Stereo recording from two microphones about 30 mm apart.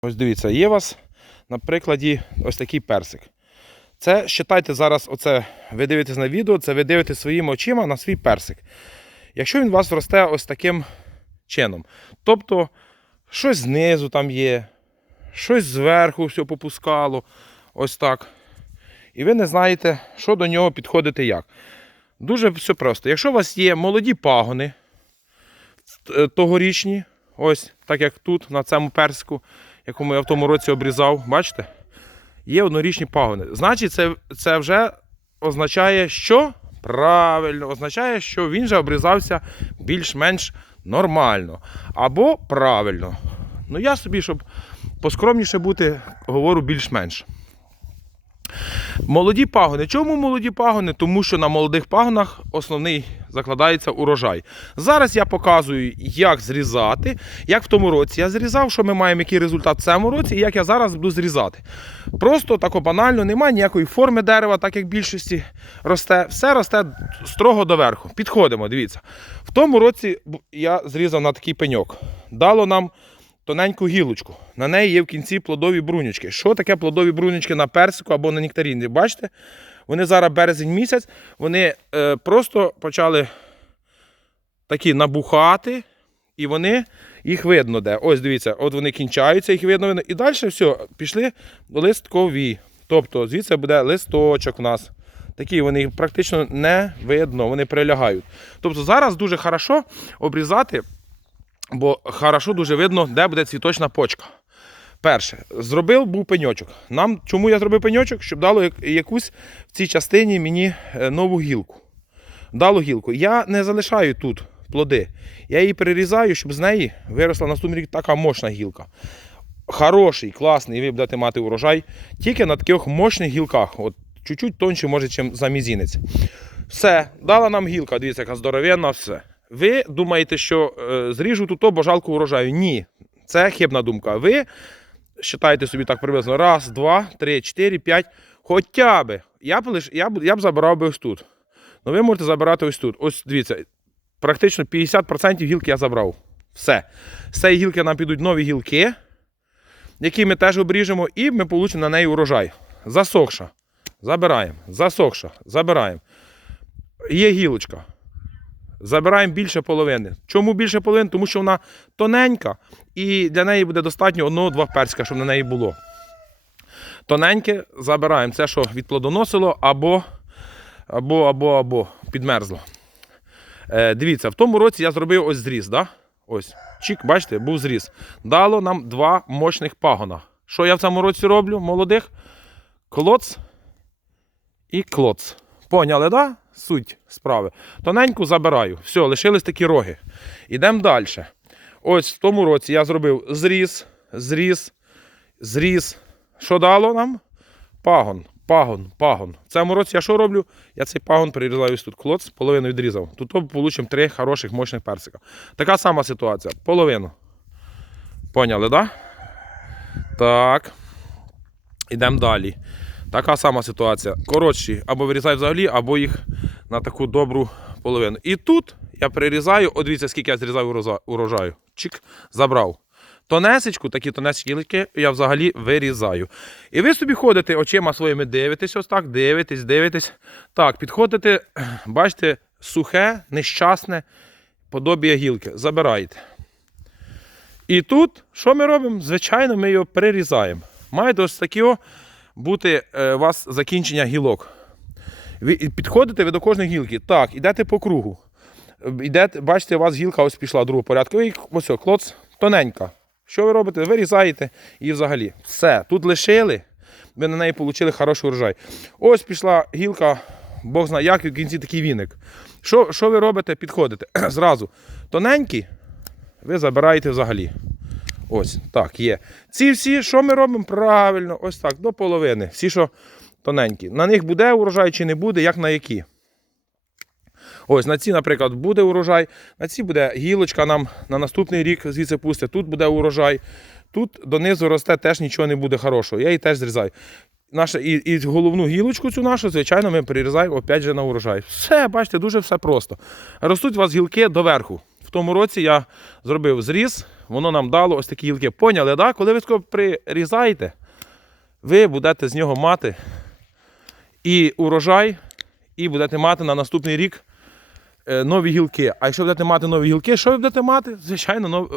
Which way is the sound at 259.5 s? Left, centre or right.
Right.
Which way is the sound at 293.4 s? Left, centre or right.
Right.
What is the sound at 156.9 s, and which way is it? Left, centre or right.
Speech, right.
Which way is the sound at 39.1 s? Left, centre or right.
Right.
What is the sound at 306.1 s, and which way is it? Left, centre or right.
Speech, right.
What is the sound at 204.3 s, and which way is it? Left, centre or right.
Speech, centre.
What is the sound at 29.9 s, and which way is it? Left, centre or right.
Speech, right.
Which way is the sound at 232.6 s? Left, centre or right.
Centre.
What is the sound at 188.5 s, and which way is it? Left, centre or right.
Speech, right.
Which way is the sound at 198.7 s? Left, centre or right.
Right.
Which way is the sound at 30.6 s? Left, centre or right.
Centre.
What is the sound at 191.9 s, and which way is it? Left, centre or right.
Speech, right.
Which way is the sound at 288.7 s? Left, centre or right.
Centre.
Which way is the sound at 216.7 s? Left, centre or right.
Left.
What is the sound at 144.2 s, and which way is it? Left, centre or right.
Speech, right.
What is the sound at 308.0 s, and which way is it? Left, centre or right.
Speech, right.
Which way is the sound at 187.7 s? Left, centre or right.
Right.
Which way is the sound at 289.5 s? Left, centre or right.
Right.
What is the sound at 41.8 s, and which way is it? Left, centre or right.
Speech, right.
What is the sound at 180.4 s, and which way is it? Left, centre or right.
Speech, right.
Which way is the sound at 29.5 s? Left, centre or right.
Right.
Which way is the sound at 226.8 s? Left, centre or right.
Left.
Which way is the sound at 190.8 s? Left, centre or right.
Right.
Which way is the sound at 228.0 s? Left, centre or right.
Left.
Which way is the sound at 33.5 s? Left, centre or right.
Centre.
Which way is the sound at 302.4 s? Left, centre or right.
Centre.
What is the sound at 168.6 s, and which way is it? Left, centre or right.
Speech, centre.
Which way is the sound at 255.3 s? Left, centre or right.
Right.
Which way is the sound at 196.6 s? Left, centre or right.
Right.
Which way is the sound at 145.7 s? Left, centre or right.
Right.